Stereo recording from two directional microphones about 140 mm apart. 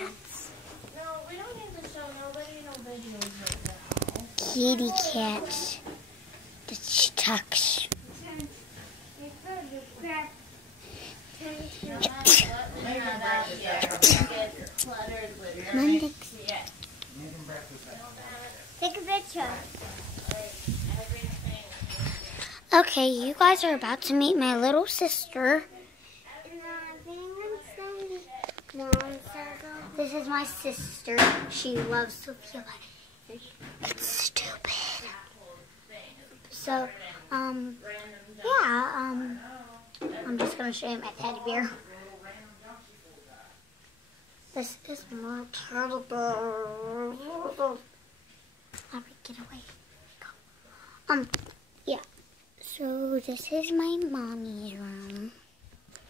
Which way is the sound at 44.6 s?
25° right (ahead or behind).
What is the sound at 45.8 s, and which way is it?
Child singing, 35° right (ahead or behind).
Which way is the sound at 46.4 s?
20° right (ahead or behind).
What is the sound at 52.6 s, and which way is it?
Speech, 70° right (ahead or behind).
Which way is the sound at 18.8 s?
20° right (ahead or behind).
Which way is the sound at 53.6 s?
10° left (ahead or behind).